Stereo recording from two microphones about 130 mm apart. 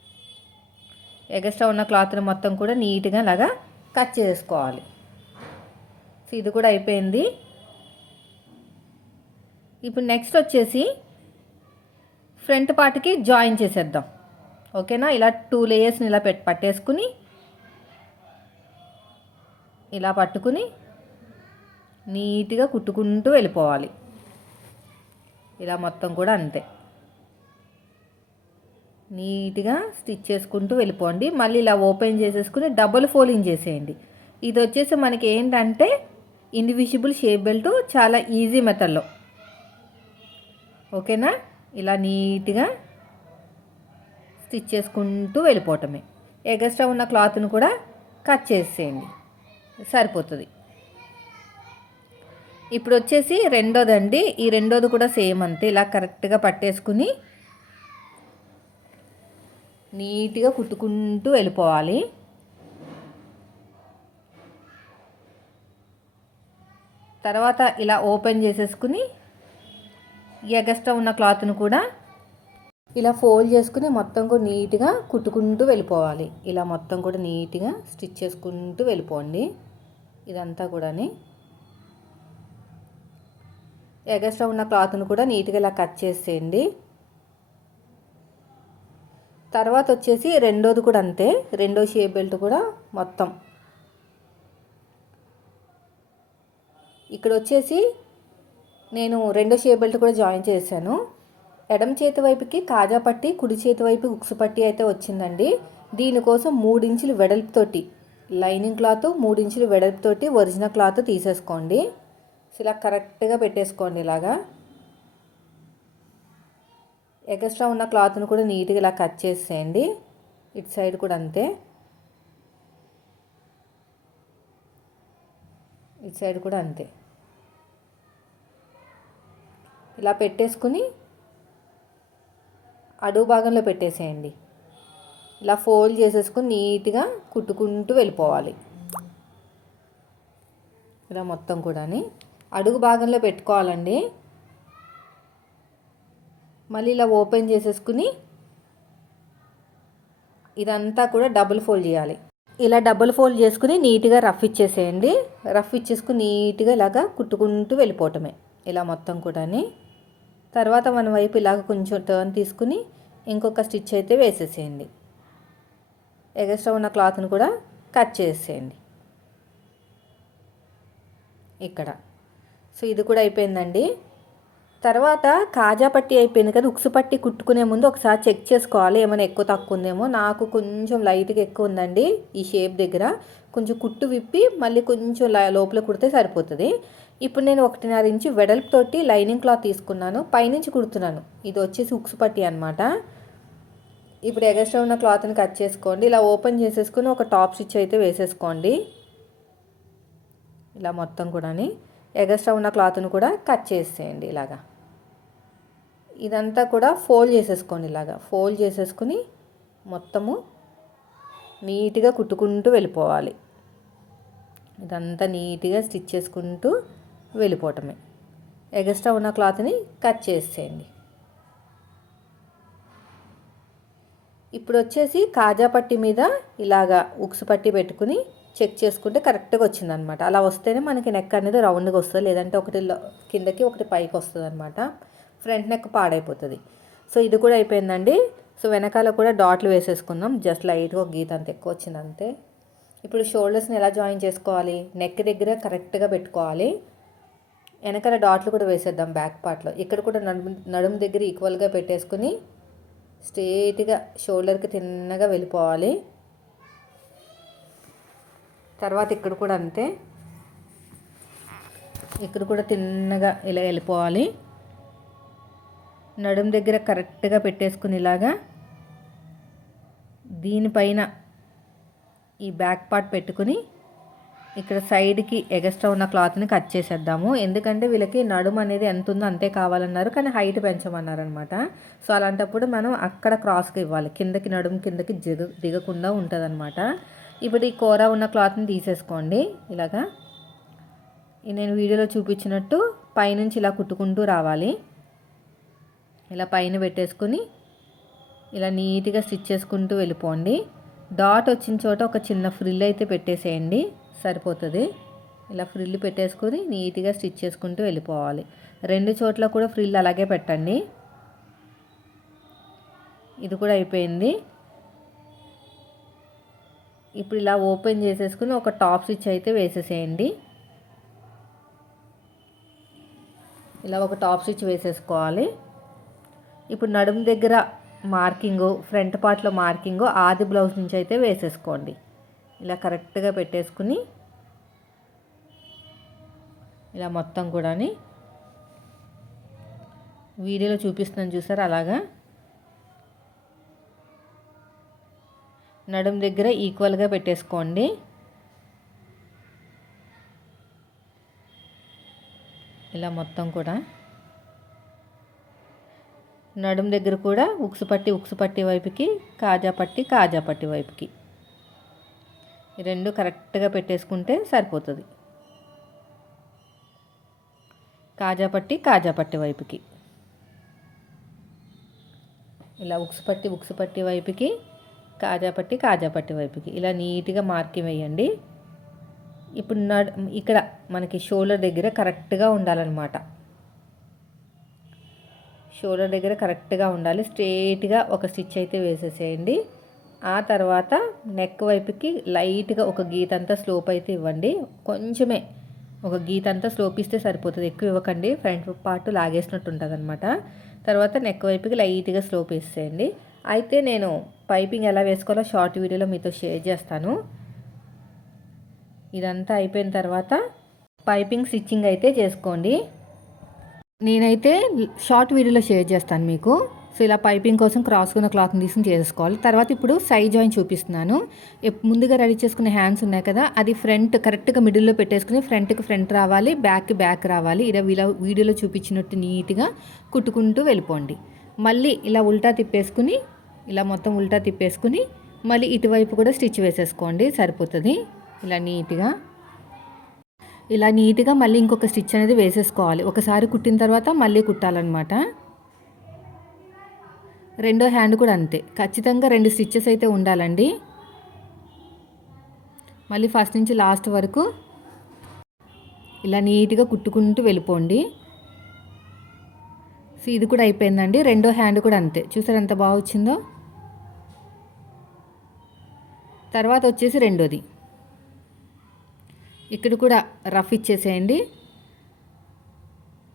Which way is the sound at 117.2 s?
30° left (ahead or behind).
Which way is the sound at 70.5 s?
20° left (ahead or behind).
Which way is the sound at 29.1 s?
15° left (ahead or behind).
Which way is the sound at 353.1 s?
5° left (ahead or behind).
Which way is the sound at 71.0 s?
15° left (ahead or behind).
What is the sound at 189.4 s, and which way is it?
A woman's voice, 25° left (ahead or behind).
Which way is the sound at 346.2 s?
55° right (ahead or behind).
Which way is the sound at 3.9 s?
20° left (ahead or behind).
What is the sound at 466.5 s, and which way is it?
A woman's voice, 60° left (ahead or behind).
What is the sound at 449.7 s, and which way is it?
Speech, 55° left (ahead or behind).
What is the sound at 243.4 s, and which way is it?
A woman's voice, 30° left (ahead or behind).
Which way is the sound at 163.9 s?
25° left (ahead or behind).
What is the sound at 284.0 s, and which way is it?
Speech, 15° left (ahead or behind).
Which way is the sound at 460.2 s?
60° left (ahead or behind).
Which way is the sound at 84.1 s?
25° left (ahead or behind).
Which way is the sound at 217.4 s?
20° left (ahead or behind).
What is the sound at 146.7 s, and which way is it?
A woman's voice, 30° left (ahead or behind).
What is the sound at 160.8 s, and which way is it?
A woman's voice, 20° left (ahead or behind).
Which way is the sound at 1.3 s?
15° left (ahead or behind).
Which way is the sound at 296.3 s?
10° left (ahead or behind).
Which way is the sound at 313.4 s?
10° left (ahead or behind).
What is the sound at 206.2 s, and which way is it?
A woman's voice, 30° left (ahead or behind).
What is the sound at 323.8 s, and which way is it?
A woman's voice, 25° left (ahead or behind).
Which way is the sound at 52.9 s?
10° left (ahead or behind).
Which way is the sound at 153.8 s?
40° right (ahead or behind).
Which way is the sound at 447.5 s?
55° left (ahead or behind).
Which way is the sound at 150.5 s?
30° left (ahead or behind).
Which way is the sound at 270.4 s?
15° left (ahead or behind).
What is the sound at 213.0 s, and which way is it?
Speech, 10° left (ahead or behind).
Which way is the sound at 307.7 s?
10° left (ahead or behind).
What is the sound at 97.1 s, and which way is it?
A woman's voice, 25° left (ahead or behind).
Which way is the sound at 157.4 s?
15° left (ahead or behind).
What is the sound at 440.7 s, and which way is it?
A woman's voice, 50° left (ahead or behind).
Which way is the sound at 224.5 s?
30° left (ahead or behind).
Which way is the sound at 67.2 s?
20° left (ahead or behind).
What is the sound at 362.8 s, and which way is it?
A woman's voice, 10° left (ahead or behind).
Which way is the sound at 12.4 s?
10° left (ahead or behind).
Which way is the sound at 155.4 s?
25° left (ahead or behind).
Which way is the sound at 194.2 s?
35° left (ahead or behind).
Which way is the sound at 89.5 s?
25° left (ahead or behind).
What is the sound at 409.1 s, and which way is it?
A woman's voice, 10° left (ahead or behind).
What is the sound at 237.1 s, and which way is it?
A woman's voice, 15° left (ahead or behind).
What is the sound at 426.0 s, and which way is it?
A woman's voice, 60° left (ahead or behind).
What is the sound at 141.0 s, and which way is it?
A woman's voice, 20° left (ahead or behind).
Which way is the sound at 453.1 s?
55° left (ahead or behind).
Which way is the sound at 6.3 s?
20° left (ahead or behind).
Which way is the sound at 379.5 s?
10° left (ahead or behind).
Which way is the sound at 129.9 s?
30° left (ahead or behind).